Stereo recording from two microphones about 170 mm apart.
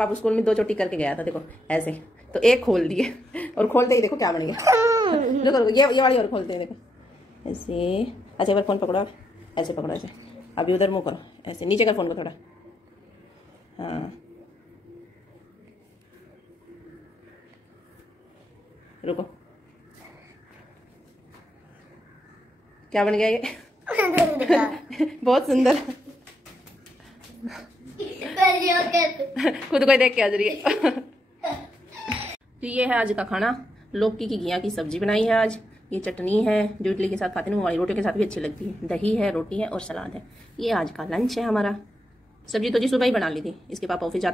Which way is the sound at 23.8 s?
10° right (ahead or behind).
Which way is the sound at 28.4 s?
20° right (ahead or behind).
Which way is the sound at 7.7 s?
35° left (ahead or behind).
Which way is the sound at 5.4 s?
25° left (ahead or behind).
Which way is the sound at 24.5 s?
Centre (ahead or behind).